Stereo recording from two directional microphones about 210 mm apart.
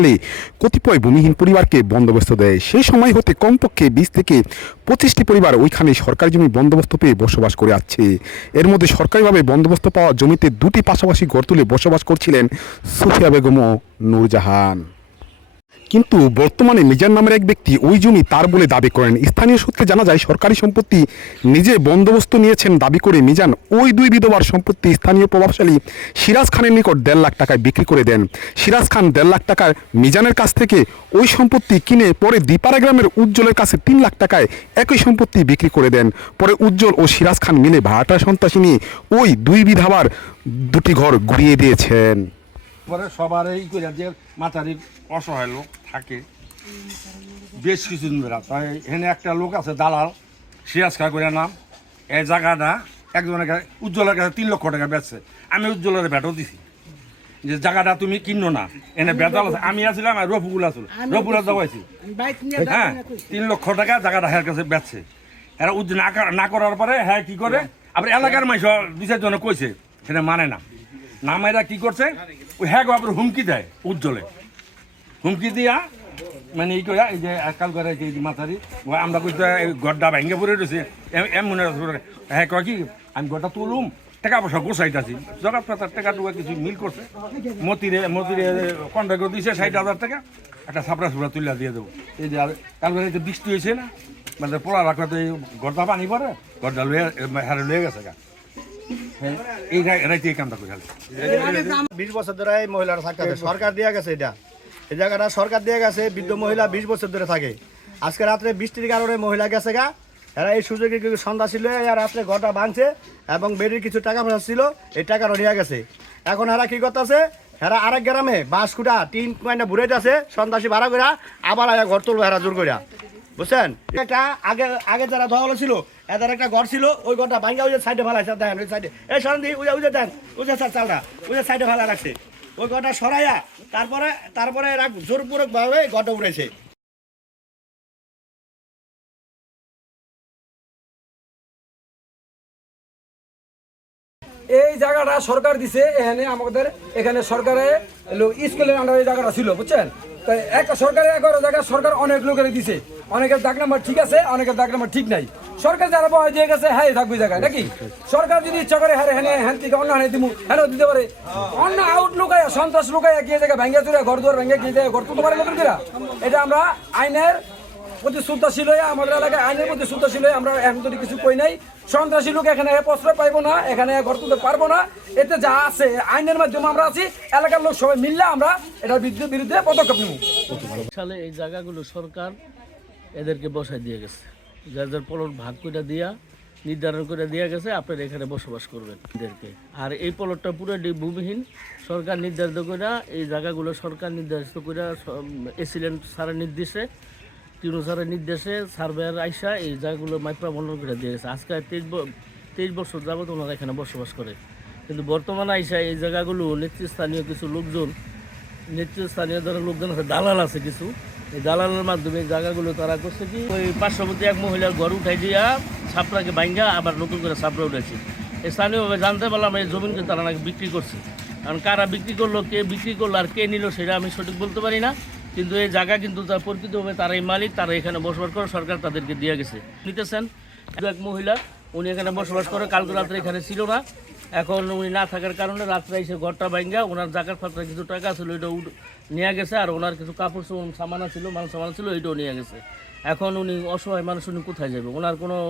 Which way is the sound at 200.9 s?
10° left (ahead or behind).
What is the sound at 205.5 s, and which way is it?
Speech, 10° left (ahead or behind).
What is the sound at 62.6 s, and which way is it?
A man's voice, centre (ahead or behind).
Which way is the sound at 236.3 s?
10° right (ahead or behind).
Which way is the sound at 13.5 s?
35° left (ahead or behind).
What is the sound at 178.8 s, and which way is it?
Speech, 5° right (ahead or behind).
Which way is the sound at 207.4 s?
15° right (ahead or behind).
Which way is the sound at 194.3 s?
10° left (ahead or behind).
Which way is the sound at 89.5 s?
10° right (ahead or behind).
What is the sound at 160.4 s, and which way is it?
Speech, 10° right (ahead or behind).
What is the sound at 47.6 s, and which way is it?
A man's voice, 10° right (ahead or behind).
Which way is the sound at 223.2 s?
Centre (ahead or behind).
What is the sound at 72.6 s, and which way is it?
A man's voice, 5° left (ahead or behind).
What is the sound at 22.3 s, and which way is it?
Speech, 45° left (ahead or behind).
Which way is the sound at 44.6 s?
5° right (ahead or behind).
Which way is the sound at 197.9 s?
10° left (ahead or behind).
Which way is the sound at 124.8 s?
20° right (ahead or behind).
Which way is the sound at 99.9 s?
10° right (ahead or behind).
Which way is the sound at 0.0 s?
45° left (ahead or behind).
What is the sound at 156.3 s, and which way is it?
A man's voice, 5° right (ahead or behind).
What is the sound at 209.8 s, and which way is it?
A man's voice, 10° right (ahead or behind).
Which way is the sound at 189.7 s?
5° left (ahead or behind).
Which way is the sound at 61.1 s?
10° right (ahead or behind).